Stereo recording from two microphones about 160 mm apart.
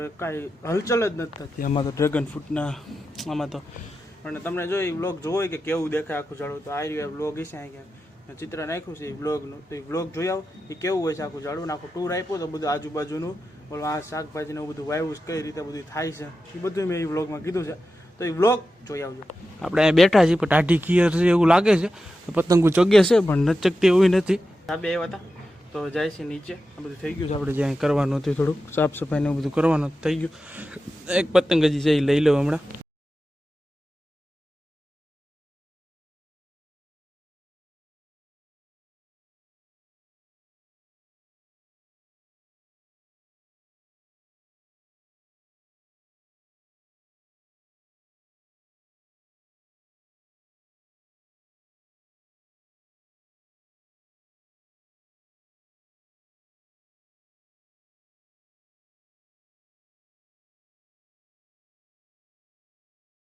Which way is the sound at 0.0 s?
15° left (ahead or behind).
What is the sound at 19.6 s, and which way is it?
A man's voice, 5° right (ahead or behind).